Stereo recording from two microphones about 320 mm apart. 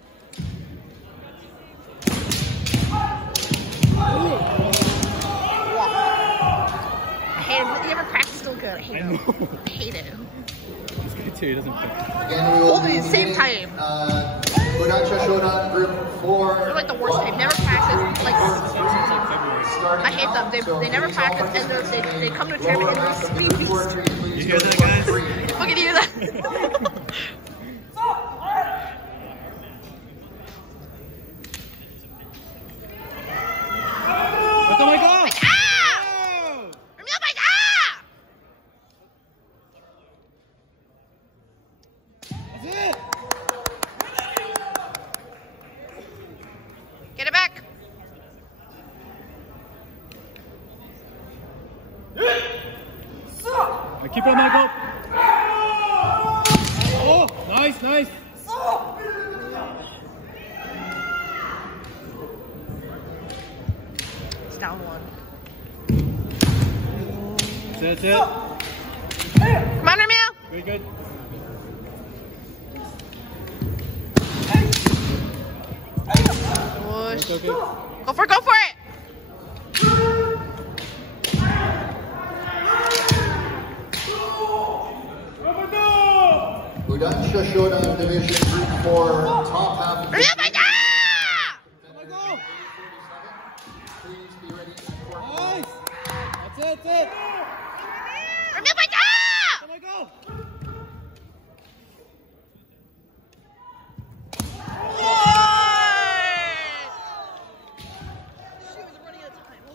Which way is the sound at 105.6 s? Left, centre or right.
Centre.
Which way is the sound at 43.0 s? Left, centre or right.
Centre.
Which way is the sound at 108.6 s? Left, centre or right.
Centre.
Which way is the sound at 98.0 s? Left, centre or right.
Right.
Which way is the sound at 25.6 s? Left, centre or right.
Centre.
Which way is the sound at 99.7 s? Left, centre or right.
Right.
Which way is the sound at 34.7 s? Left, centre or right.
Right.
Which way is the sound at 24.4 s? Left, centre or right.
Right.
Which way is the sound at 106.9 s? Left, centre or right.
Right.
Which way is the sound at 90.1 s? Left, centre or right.
Centre.